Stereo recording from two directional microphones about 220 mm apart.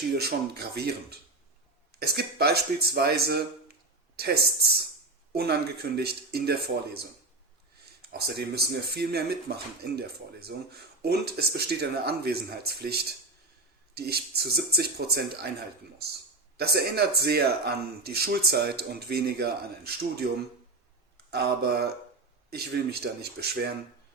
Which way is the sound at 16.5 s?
45° right (ahead or behind).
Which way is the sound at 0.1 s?
45° right (ahead or behind).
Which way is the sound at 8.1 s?
45° right (ahead or behind).